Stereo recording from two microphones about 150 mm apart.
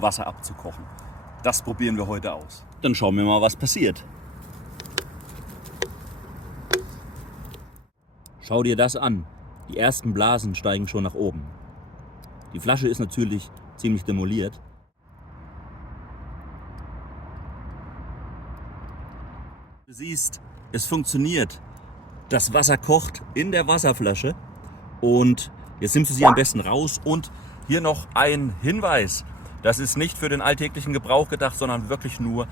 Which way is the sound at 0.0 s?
20° left (ahead or behind).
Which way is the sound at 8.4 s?
35° right (ahead or behind).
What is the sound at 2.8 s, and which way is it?
Speech, 45° right (ahead or behind).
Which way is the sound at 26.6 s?
75° left (ahead or behind).